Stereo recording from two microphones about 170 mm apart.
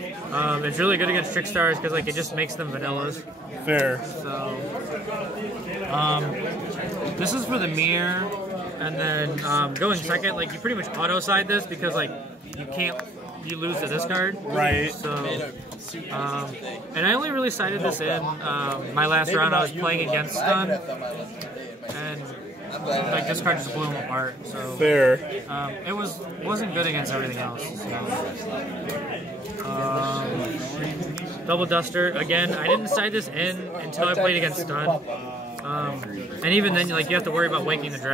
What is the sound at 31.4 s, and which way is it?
Speech, 10° right (ahead or behind).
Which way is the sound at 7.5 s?
15° right (ahead or behind).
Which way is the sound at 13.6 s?
15° right (ahead or behind).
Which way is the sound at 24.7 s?
5° right (ahead or behind).